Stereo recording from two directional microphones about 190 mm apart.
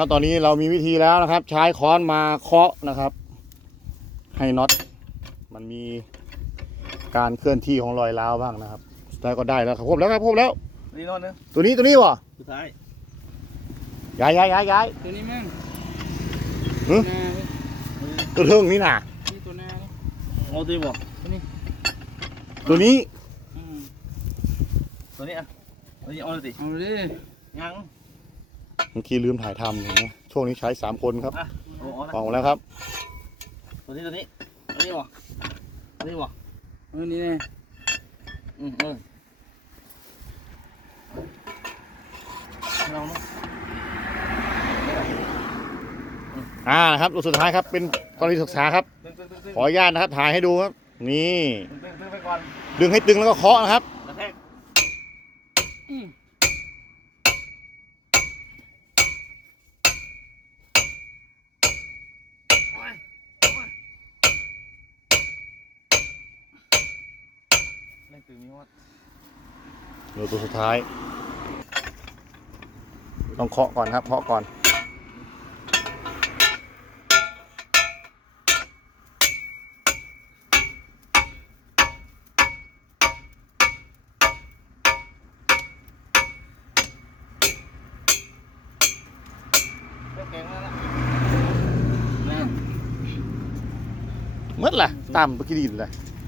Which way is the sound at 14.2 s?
Centre (ahead or behind).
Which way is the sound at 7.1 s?
15° right (ahead or behind).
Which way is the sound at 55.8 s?
55° right (ahead or behind).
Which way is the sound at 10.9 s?
20° left (ahead or behind).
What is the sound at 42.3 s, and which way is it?
Filing, 20° right (ahead or behind).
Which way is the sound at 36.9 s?
55° right (ahead or behind).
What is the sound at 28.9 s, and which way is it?
Cutlery, centre (ahead or behind).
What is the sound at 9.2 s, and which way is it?
Speech, 5° right (ahead or behind).